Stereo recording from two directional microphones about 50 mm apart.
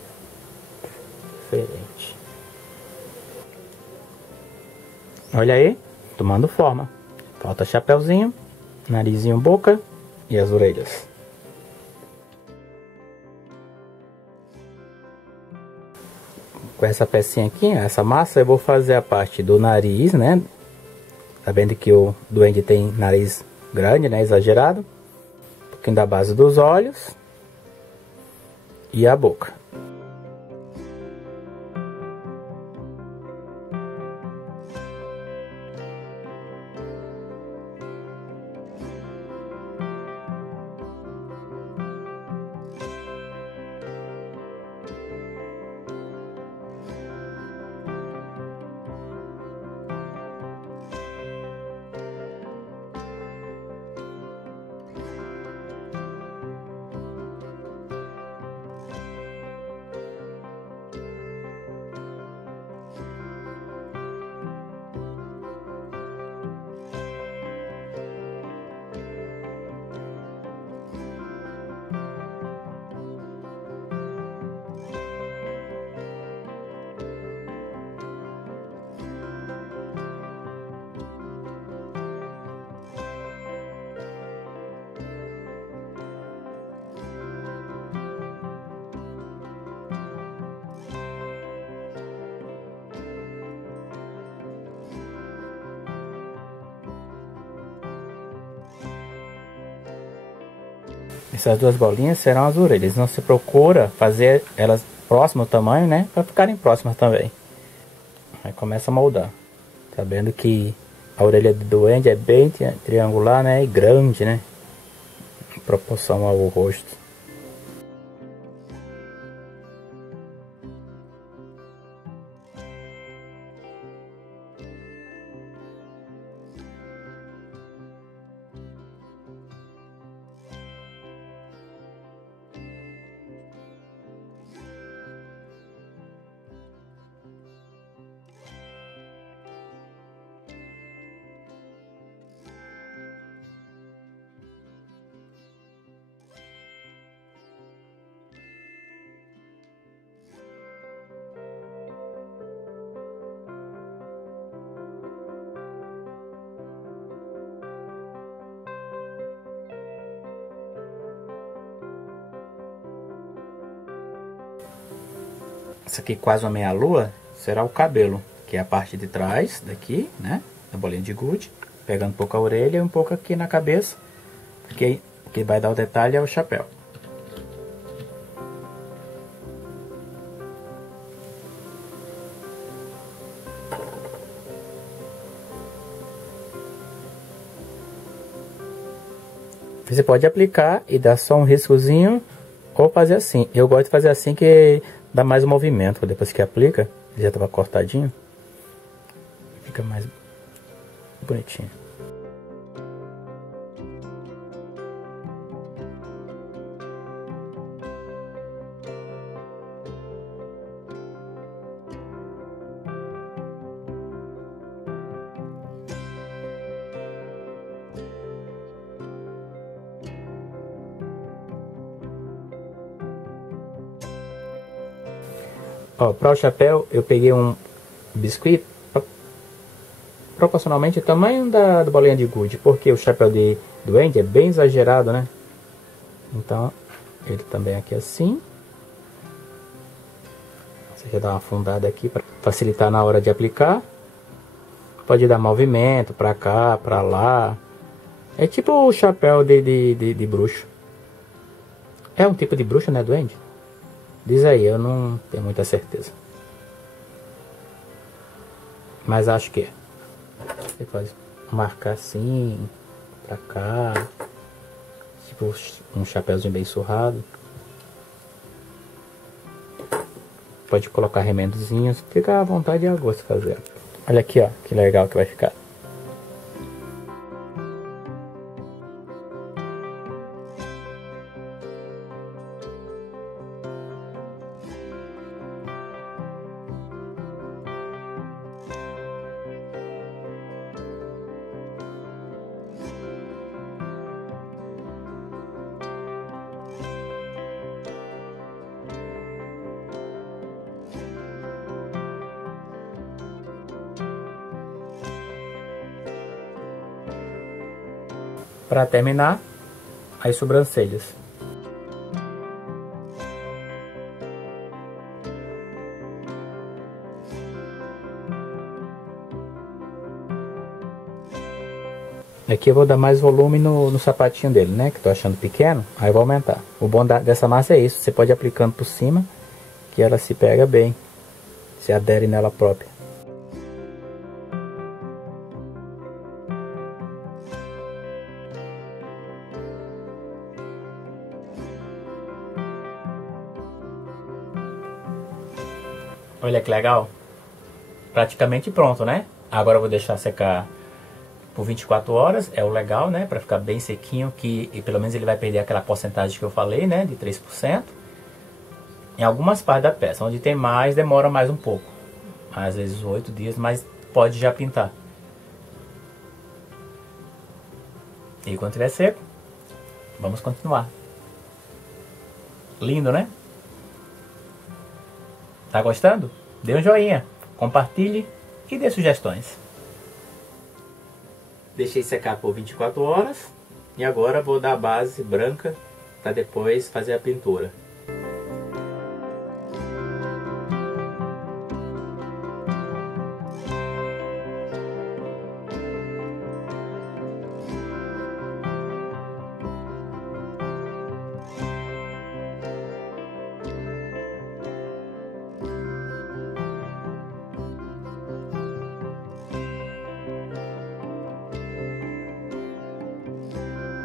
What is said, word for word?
Diferente. Olha aí, tomando forma. Falta chapéuzinho, narizinho, boca e as orelhas. Com essa pecinha aqui, essa massa, eu vou fazer a parte do nariz, né? Tá vendo que o duende tem nariz grande, né? Exagerado. Um pouquinho da base dos olhos. E a boca. Essas duas bolinhas serão as orelhas. Não se procura fazer elas próximo ao tamanho, né? Para ficarem próximas também. Aí começa a moldar. Tá vendo que a orelha do duende é bem triangular, né? E grande, né? Em proporção ao rosto. Essa aqui quase uma meia lua será o cabelo, que é a parte de trás daqui, né, da bolinha de gude, pegando um pouco a orelha e um pouco aqui na cabeça, porque o que vai dar o detalhe é o chapéu. Você pode aplicar e dar só um riscozinho ou fazer assim. Eu gosto de fazer assim que dá mais movimento. Depois que aplica, ele já estava cortadinho. Fica mais bonitinho. Ó, para o chapéu eu peguei um biscuit proporcionalmente o tamanho da, da bolinha de gude, porque o chapéu de duende é bem exagerado, né? Então ele também aqui assim. Você já dá uma afundada aqui para facilitar na hora de aplicar. Pode dar movimento para cá, para lá. É tipo o chapéu de, de, de, de bruxo. É um tipo de bruxo, né, duende? Diz aí, eu não tenho muita certeza. Mas acho que é. Você pode marcar assim, pra cá. Tipo um chapéuzinho bem surrado. Pode colocar remendozinhos. Fica à vontade e a gosto fazer. Olha aqui, ó, que legal que vai ficar. Para terminar, as sobrancelhas. Aqui eu vou dar mais volume no, no sapatinho dele, né? Que tô achando pequeno, aí eu vou aumentar. O bom da, dessa massa é isso, você pode ir aplicando por cima, que ela se pega bem, se adere nela própria. Olha que legal, praticamente pronto, né? Agora eu vou deixar secar por vinte e quatro horas, é o legal, né? Para ficar bem sequinho, que e pelo menos ele vai perder aquela porcentagem que eu falei, né? De três por cento. Em algumas partes da peça, onde tem mais, demora mais um pouco. Às vezes oito dias, mas pode já pintar. E quando tiver seco, vamos continuar. Lindo, né? Tá gostando? Dê um joinha, compartilhe e dê sugestões. Deixei secar por vinte e quatro horas e agora vou dar a base branca para depois fazer a pintura.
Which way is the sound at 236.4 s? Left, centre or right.
Left.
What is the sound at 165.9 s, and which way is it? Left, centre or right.
Speech, centre.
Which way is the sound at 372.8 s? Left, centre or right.
Centre.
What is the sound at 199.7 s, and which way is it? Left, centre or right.
Speech, left.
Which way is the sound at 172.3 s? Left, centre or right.
Left.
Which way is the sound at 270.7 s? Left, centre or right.
Left.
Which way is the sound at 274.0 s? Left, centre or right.
Left.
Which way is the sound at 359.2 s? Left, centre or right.
Centre.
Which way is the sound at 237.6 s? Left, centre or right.
Left.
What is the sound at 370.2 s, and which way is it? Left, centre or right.
Speech, centre.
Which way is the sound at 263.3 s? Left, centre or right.
Left.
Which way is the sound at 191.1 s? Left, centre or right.
Left.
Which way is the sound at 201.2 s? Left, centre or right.
Left.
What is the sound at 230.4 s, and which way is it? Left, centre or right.
Speech, left.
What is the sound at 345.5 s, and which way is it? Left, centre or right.
Music, centre.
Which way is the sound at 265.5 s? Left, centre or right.
Left.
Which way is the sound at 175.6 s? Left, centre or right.
Left.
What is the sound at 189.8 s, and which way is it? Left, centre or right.
Speech, left.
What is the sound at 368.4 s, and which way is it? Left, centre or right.
Speech, centre.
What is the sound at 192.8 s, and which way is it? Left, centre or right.
Speech, left.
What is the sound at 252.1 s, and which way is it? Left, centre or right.
Speech, left.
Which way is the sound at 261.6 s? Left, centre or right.
Left.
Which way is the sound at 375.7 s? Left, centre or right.
Centre.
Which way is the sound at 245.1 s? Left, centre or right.
Left.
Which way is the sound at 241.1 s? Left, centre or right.
Left.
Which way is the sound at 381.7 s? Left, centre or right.
Centre.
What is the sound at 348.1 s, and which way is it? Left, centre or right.
Speech, centre.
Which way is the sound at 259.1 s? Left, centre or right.
Left.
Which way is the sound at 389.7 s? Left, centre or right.
Centre.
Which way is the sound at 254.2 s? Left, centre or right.
Left.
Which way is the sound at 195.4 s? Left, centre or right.
Left.